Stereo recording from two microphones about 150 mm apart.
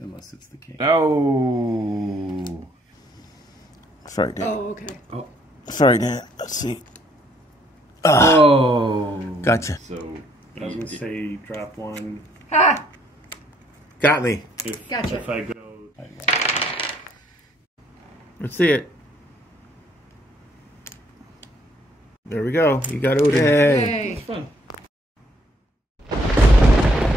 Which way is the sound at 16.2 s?
40° left (ahead or behind).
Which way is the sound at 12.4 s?
50° left (ahead or behind).